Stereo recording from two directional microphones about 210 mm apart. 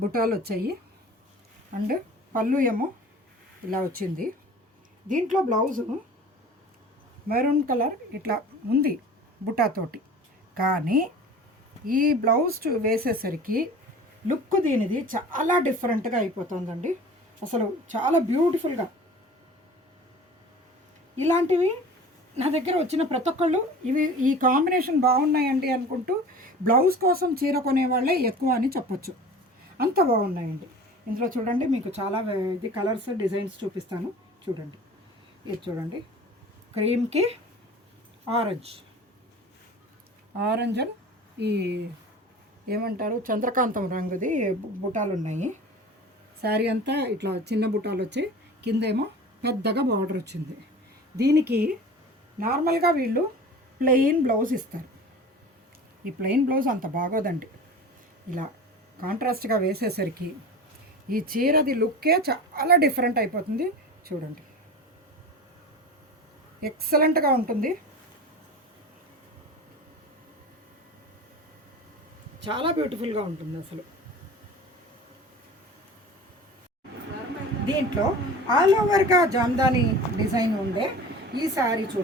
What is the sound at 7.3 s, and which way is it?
A woman's voice, 45° right (ahead or behind).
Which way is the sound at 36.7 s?
30° right (ahead or behind).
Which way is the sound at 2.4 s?
40° right (ahead or behind).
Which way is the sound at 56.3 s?
40° right (ahead or behind).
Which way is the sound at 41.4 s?
55° right (ahead or behind).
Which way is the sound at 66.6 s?
45° right (ahead or behind).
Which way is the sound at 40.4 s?
55° right (ahead or behind).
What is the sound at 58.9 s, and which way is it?
Speech, 45° right (ahead or behind).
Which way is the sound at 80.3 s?
20° right (ahead or behind).